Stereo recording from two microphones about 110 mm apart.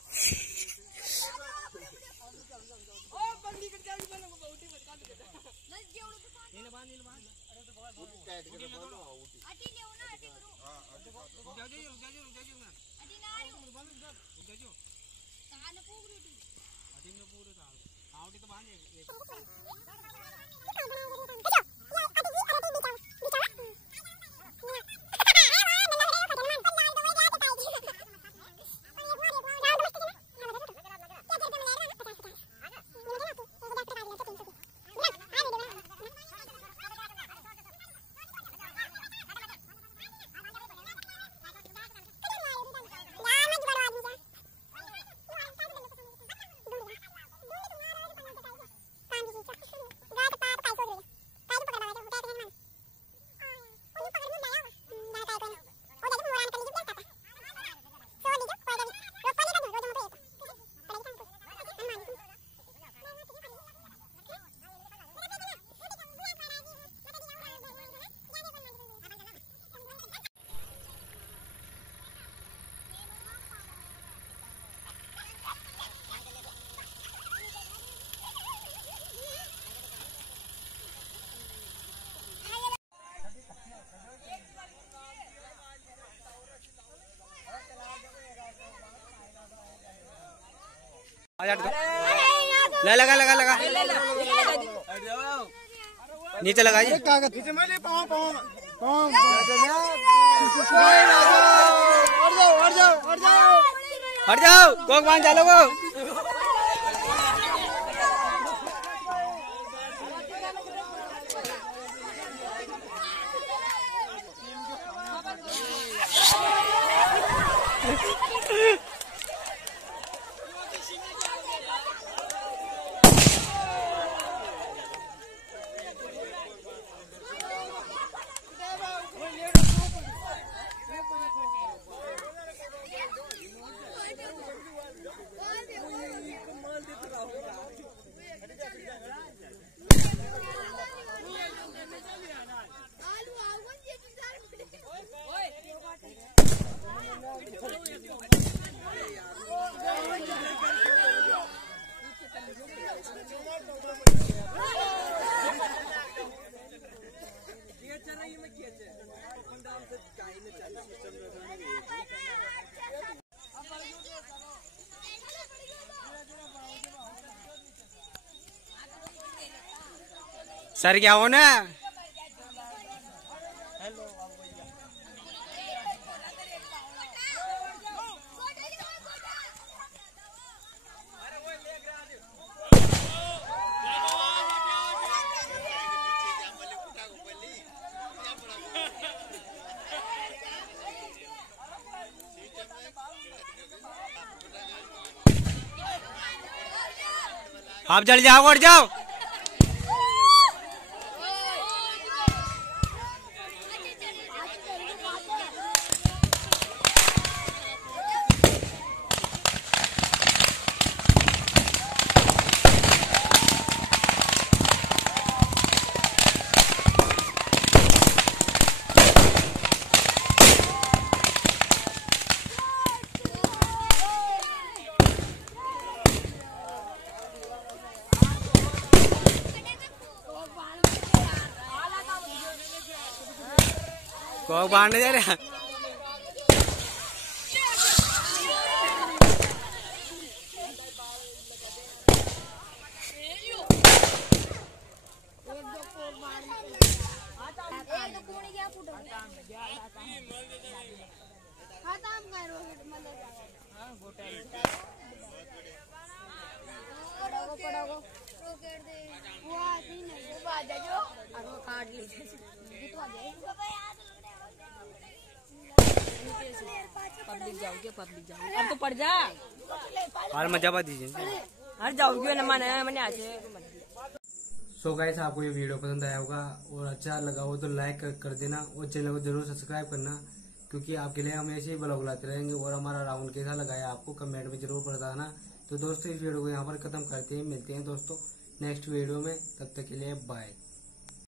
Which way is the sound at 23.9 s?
Centre (ahead or behind).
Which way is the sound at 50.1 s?
10° right (ahead or behind).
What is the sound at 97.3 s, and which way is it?
Speech, 50° left (ahead or behind).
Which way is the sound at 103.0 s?
90° right.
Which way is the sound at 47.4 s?
35° right (ahead or behind).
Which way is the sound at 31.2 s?
50° right (ahead or behind).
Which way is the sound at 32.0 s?
10° left (ahead or behind).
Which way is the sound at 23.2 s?
15° left (ahead or behind).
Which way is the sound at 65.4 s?
30° right (ahead or behind).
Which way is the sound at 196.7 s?
40° left (ahead or behind).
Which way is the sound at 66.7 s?
20° right (ahead or behind).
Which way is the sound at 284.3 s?
20° left (ahead or behind).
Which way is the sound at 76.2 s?
50° left (ahead or behind).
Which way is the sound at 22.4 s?
30° right (ahead or behind).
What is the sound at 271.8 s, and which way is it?
A man's voice, 20° right (ahead or behind).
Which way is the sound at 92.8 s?
5° left (ahead or behind).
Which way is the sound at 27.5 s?
50° right (ahead or behind).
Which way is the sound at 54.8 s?
Centre (ahead or behind).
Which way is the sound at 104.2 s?
5° left (ahead or behind).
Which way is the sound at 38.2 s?
10° left (ahead or behind).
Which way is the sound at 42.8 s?
Centre (ahead or behind).